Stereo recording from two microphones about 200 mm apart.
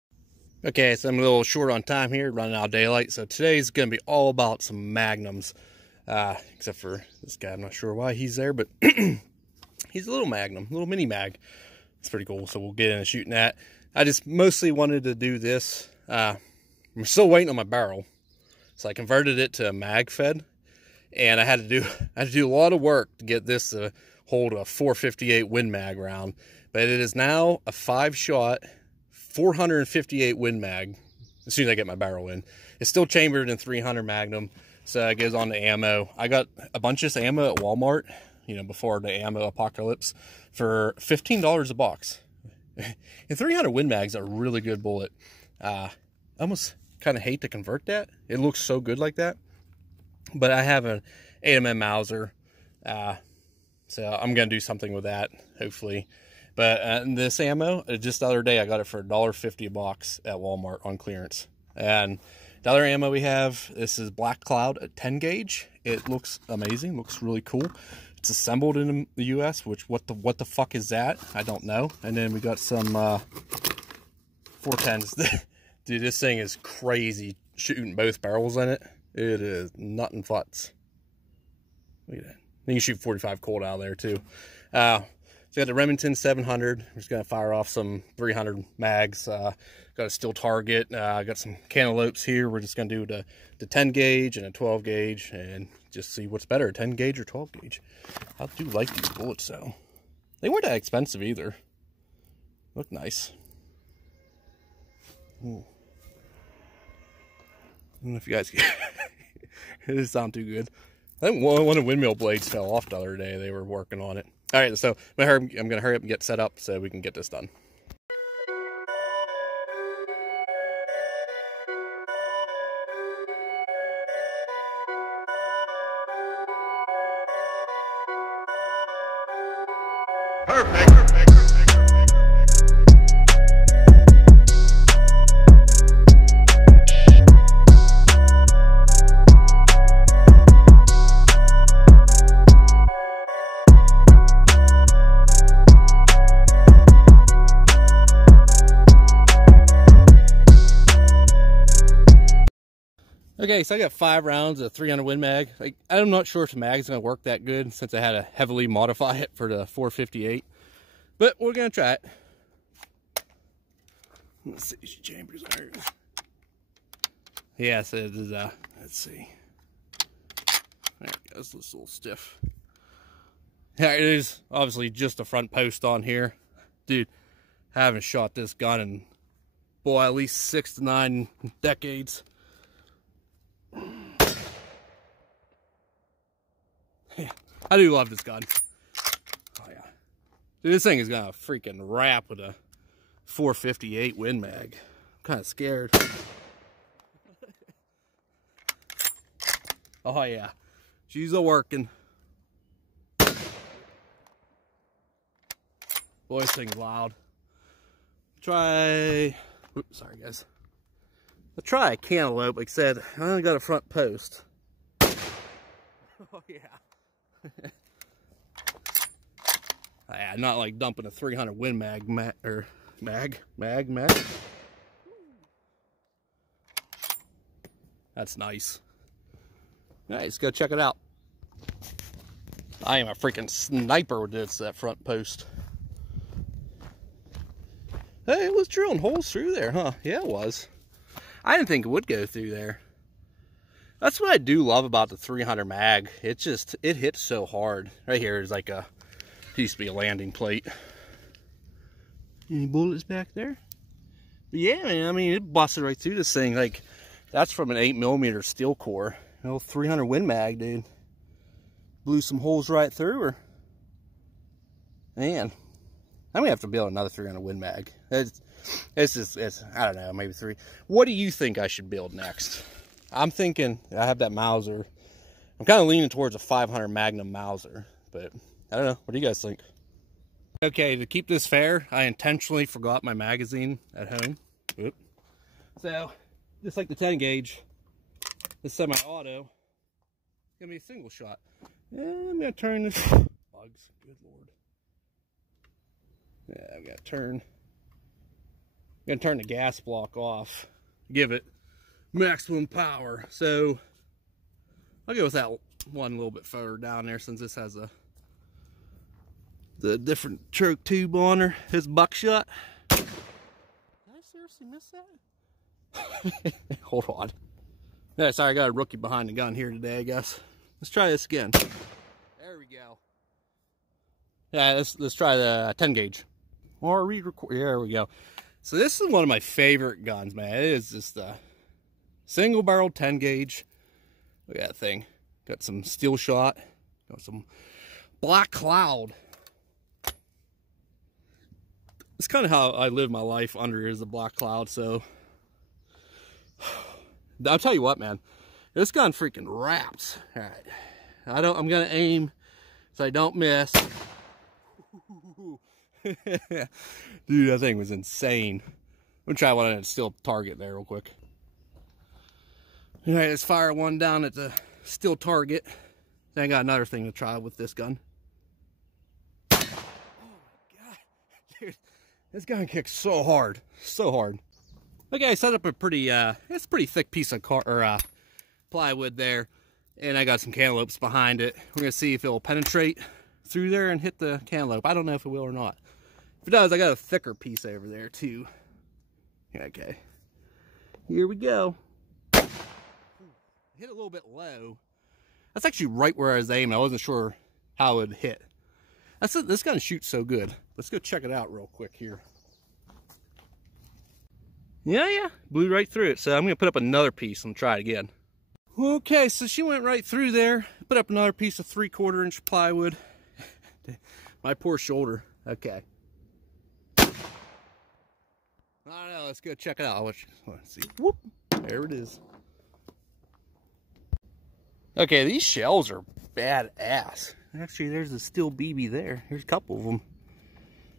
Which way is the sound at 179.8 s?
50° right (ahead or behind).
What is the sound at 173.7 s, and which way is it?
Speech, 50° right (ahead or behind).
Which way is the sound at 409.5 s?
60° right (ahead or behind).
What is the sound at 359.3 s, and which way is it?
Speech, 40° right (ahead or behind).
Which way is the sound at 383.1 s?
55° right (ahead or behind).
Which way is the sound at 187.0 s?
30° right (ahead or behind).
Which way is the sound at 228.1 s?
50° right (ahead or behind).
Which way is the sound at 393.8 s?
45° right (ahead or behind).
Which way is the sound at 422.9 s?
10° left (ahead or behind).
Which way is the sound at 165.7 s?
10° right (ahead or behind).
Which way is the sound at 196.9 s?
40° right (ahead or behind).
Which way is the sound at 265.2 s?
10° right (ahead or behind).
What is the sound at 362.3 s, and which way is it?
Speech, 25° right (ahead or behind).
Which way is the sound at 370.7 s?
45° right (ahead or behind).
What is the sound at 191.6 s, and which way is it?
Speech, 30° right (ahead or behind).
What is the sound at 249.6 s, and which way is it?
Speech, 10° left (ahead or behind).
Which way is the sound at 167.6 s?
50° right (ahead or behind).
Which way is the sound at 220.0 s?
55° right (ahead or behind).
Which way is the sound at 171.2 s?
50° right (ahead or behind).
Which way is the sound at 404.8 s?
5° right (ahead or behind).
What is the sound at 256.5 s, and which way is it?
Speech, 5° right (ahead or behind).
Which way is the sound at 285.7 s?
Centre (ahead or behind).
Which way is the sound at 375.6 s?
55° right (ahead or behind).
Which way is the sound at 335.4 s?
35° right (ahead or behind).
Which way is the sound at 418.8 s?
45° right (ahead or behind).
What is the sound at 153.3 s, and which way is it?
Speech, 25° right (ahead or behind).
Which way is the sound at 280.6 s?
35° right (ahead or behind).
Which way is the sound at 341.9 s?
55° right (ahead or behind).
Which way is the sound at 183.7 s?
25° right (ahead or behind).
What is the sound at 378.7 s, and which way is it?
Speech, 55° right (ahead or behind).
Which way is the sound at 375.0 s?
30° right (ahead or behind).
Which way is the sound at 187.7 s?
55° right (ahead or behind).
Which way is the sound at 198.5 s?
15° right (ahead or behind).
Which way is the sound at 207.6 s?
50° right (ahead or behind).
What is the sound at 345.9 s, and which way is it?
Speech, 30° right (ahead or behind).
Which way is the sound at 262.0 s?
20° right (ahead or behind).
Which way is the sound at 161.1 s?
45° right (ahead or behind).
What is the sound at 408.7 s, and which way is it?
Speech, 30° right (ahead or behind).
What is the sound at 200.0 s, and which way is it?
Speech, 45° right (ahead or behind).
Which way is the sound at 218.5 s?
20° right (ahead or behind).